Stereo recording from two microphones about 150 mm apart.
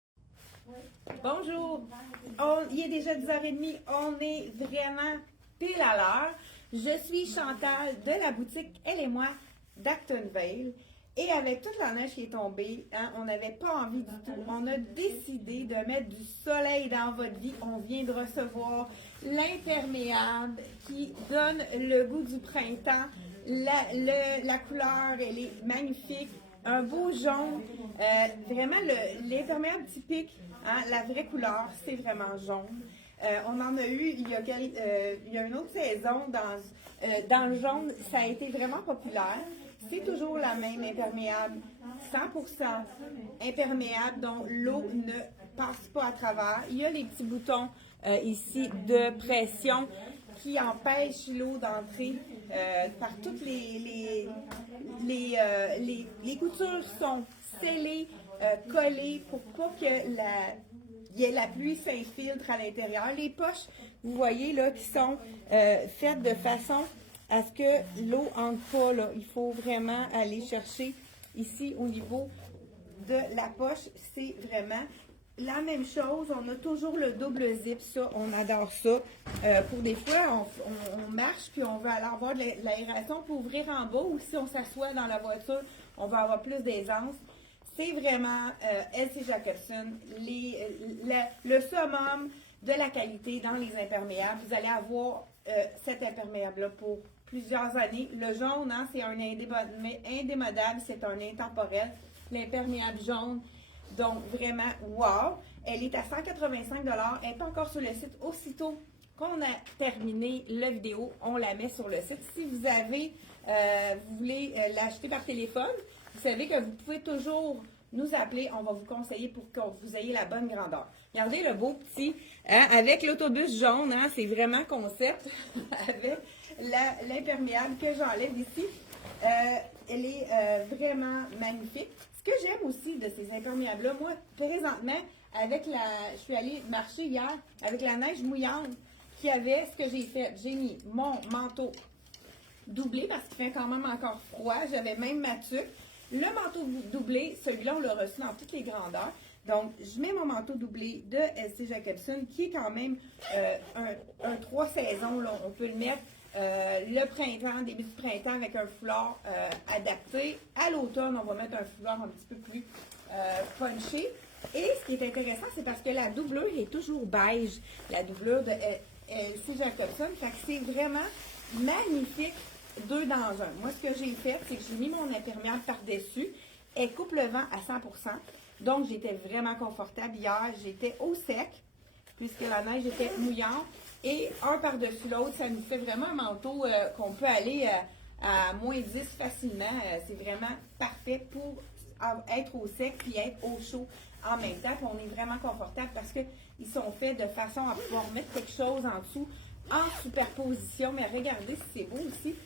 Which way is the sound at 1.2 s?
30° left (ahead or behind).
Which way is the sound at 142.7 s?
30° left (ahead or behind).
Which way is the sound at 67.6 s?
40° left (ahead or behind).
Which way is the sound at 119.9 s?
30° left (ahead or behind).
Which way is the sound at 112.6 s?
30° left (ahead or behind).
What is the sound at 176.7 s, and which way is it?
Speech, 30° left (ahead or behind).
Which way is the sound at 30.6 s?
25° left (ahead or behind).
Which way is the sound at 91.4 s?
25° left (ahead or behind).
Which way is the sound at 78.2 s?
45° left (ahead or behind).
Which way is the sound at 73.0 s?
25° left (ahead or behind).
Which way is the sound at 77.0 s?
30° left (ahead or behind).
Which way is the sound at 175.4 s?
35° left (ahead or behind).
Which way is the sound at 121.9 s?
45° left (ahead or behind).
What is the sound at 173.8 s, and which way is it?
Speech, 25° left (ahead or behind).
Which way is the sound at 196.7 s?
25° left (ahead or behind).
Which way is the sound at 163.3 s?
25° left (ahead or behind).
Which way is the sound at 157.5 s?
30° left (ahead or behind).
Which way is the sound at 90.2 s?
25° left (ahead or behind).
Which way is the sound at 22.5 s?
30° left (ahead or behind).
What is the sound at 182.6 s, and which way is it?
A woman's voice, 30° left (ahead or behind).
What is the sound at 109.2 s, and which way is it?
A woman's voice, 30° left (ahead or behind).